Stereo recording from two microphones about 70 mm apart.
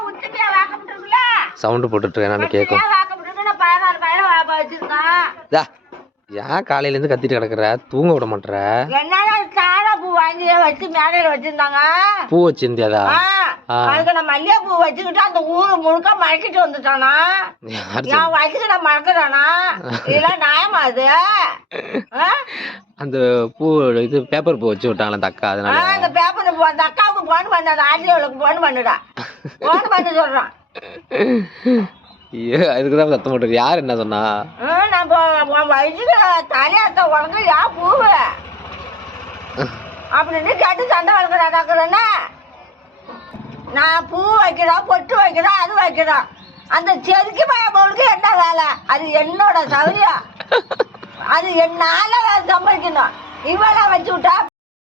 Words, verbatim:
Sound போட்டுட்டு நான் கேட்கும். ஏன் காலையில இருந்து கத்திட்டு கிடக்குற? தூங்க விட மாட்டேற? பூ வாங்கி வச்சு மேடையில வச்சிருந்தாங்க. பூ வச்சிருந்தியாதா? அதுக்கு நான் மல்லிகை பூ வச்சுக்கிட்டு அந்த ஊரு முழுக்க மயக்கிட்டு வந்துட்டானா? நான் வச்சுக்கிட்ட மறக்கிறானா? இதெல்லாம் நியாயமா அது? அந்த பூ இது பேப்பர் பூ வச்சு விட்டாங்களா அந்த அக்கா? அதனால அந்த பேப்பர் பூ அந்த அக்காவுக்கு போன் பண்ண, அந்த ஆட்சியர்களுக்கு போன் பண்ணுடா, போன் பண்ணி சொல்றான். அதுக்குதான் சத்தம் போட்டு. யாரு என்ன சொன்னா? நம்ம வயசுல தலையாத்த உனக்கு யா பூவு அப்படின்னு கேட்டு சண்டை வளர்க்குறாடாக்குறேன்னா, நான் பூ வைக்கிறோம், பொட்டு வைக்கிறோம், அது வைக்கிறோம். அந்த செதுக்கி பயப்பவனுக்கு என்ன வேலை? அது என்னோட சௌரியம், அது என்னால சம்பளிக்கணும். இவளை வச்சு விட்டா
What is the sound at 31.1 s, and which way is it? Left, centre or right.
Speech, centre.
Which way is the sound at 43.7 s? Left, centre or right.
Right.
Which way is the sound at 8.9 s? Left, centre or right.
Right.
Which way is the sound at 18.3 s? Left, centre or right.
Right.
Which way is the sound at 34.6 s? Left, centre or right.
Right.